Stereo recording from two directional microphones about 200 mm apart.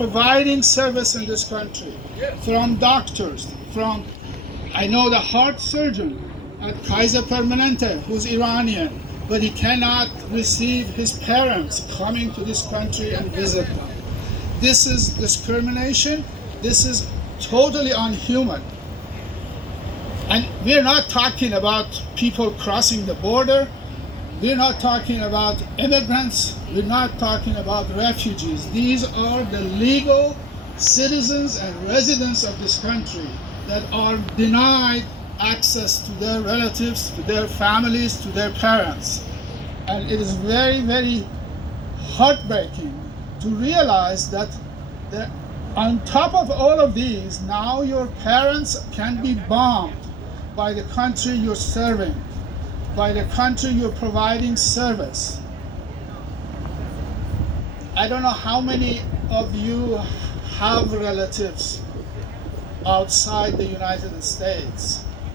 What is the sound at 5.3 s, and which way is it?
Speech, 60° right (ahead or behind).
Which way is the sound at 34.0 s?
50° left (ahead or behind).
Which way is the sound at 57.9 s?
15° right (ahead or behind).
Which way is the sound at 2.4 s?
45° right (ahead or behind).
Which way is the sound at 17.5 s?
30° right (ahead or behind).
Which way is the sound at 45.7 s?
10° right (ahead or behind).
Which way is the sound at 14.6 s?
55° right (ahead or behind).